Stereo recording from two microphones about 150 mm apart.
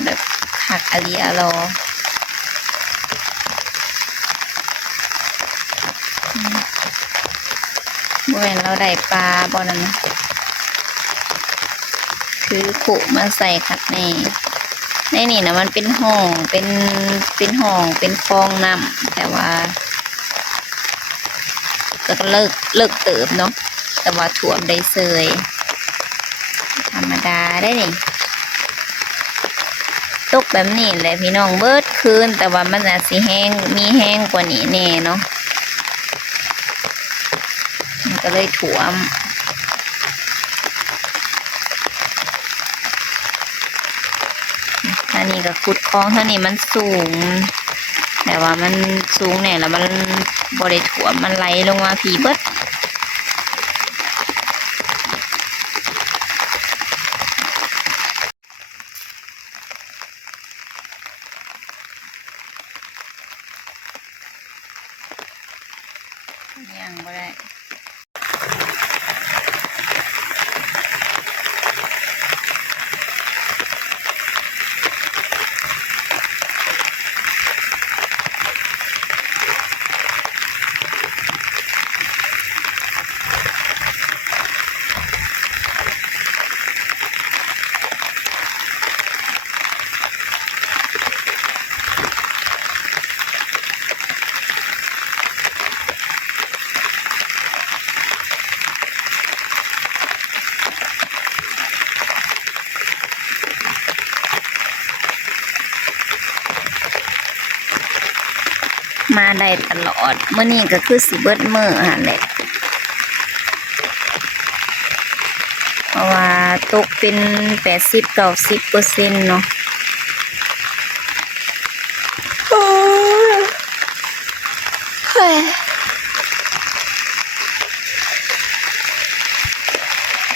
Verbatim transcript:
แบบผักอะลีอะลอเมื่อเราได้ปลาบ่อนั้นนะคือขุมาใส่คักในในนี่นะมันเป็นห้องเป็นเป็นห้องเป็นคลองน้ำแต่ว่าก็เลิกเลิกเติบเนาะแต่ว่าถ่วมได้เสยธรรมดาได้นี่ตกแบบนี้แหละพี่น้องเบิดคืนแต่ว่ามันอาจสิแห้งมีแห้งกว่านี้แน่เนาะมันก็เลยถ่วมท่านี้ก็ขุดคลองท่านี้มันสูงแต่ว่ามันสูงเนี่ยแล้วมันบริถ่วมมันไหลลงมาผีเบิดยังบ่ได้มาได้ตลอดเมื่อนี้ก็คือสิเบิดเมื่อหันแหละเพราะว่าตกเป็นแปดสิบเก้าสิบเปอร์เซ็นต์เนาะเฮ้ย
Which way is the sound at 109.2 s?
20° right (ahead or behind).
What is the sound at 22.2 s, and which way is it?
Speech, centre (ahead or behind).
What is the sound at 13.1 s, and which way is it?
Speech, 5° left (ahead or behind).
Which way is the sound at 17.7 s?
5° right (ahead or behind).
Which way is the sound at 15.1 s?
Centre (ahead or behind).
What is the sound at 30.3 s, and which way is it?
Speech, 10° right (ahead or behind).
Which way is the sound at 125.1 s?
30° right (ahead or behind).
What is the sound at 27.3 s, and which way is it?
Speech, 5° left (ahead or behind).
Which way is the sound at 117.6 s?
15° right (ahead or behind).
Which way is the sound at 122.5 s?
20° right (ahead or behind).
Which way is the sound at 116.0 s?
10° right (ahead or behind).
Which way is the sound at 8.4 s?
Centre (ahead or behind).